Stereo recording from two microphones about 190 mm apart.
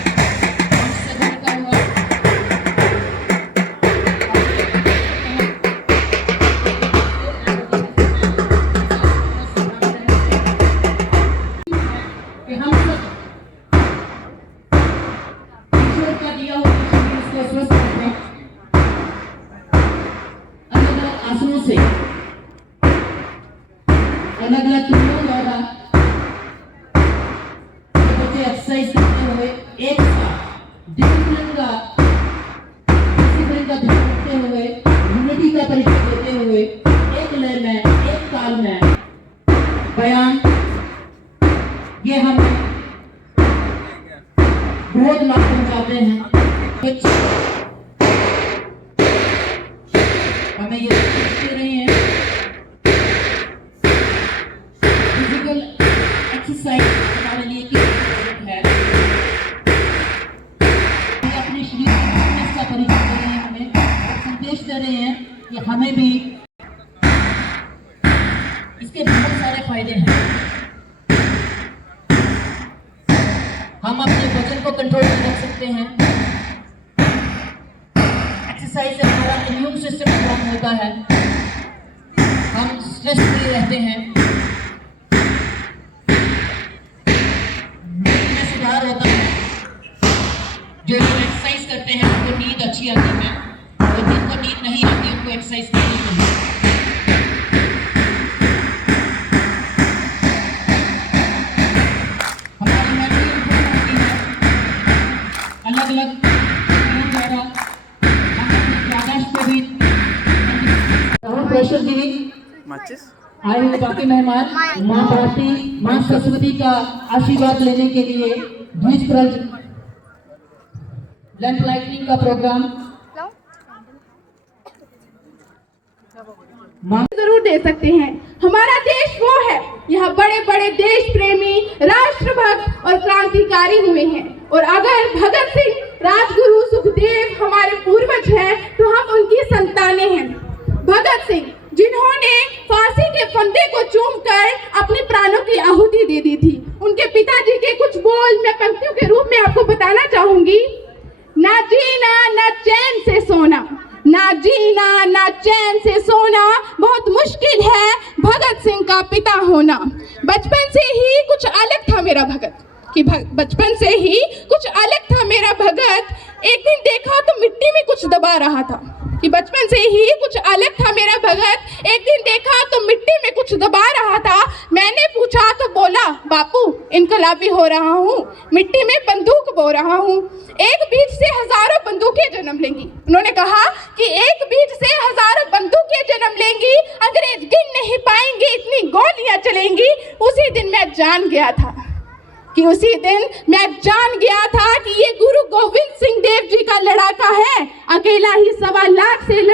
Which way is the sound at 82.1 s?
90° left.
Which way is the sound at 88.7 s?
55° left (ahead or behind).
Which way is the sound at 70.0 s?
90° left.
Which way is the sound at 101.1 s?
70° left (ahead or behind).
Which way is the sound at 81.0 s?
70° left (ahead or behind).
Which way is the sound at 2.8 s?
45° left (ahead or behind).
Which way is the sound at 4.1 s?
50° left (ahead or behind).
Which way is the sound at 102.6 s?
50° left (ahead or behind).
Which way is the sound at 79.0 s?
55° left (ahead or behind).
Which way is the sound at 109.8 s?
75° left (ahead or behind).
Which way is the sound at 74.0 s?
70° left (ahead or behind).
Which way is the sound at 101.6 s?
60° left (ahead or behind).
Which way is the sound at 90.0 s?
40° left (ahead or behind).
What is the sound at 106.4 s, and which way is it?
Music, 75° left (ahead or behind).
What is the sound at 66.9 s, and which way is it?
Slam, 70° left (ahead or behind).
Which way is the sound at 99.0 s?
55° left (ahead or behind).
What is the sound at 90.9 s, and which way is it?
Music, 80° left.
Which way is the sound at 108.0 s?
75° left (ahead or behind).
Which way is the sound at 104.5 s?
50° left (ahead or behind).